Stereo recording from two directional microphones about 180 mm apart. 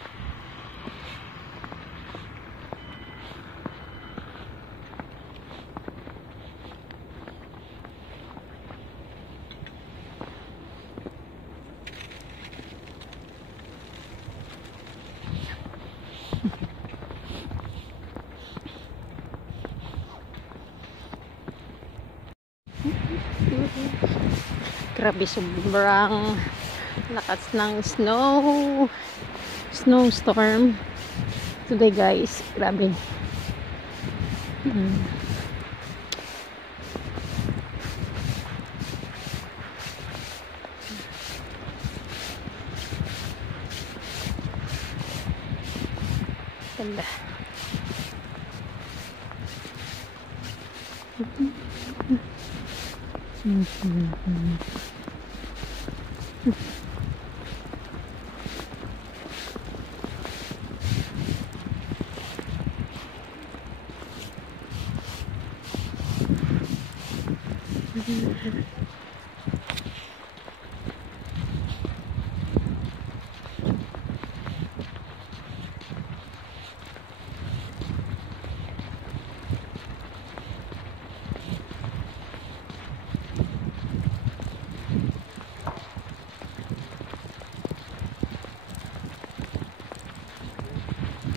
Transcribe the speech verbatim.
Grabe, sobrang lakas ng snow snowstorm today, guys. Grabe. hmm. Ganda. Mm-hmm.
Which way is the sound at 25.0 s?
15° left (ahead or behind).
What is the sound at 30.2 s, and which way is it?
Speech, 20° left (ahead or behind).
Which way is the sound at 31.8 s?
20° left (ahead or behind).